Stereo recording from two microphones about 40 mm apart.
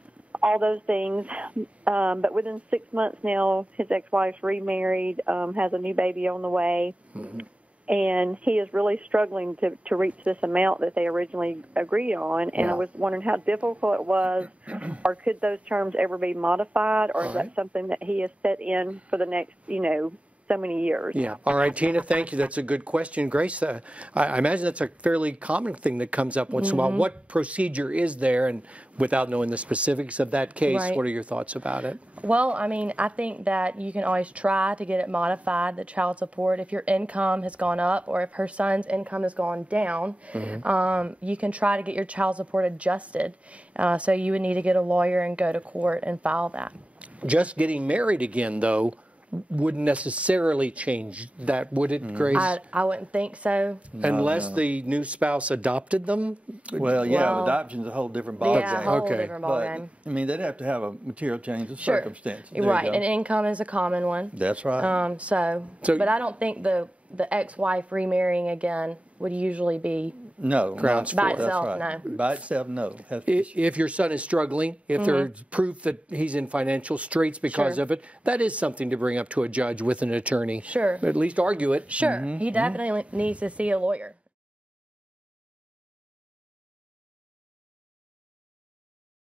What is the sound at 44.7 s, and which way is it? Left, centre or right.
Speech, right.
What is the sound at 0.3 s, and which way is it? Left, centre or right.
Speech, right.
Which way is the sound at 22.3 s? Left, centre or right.
Right.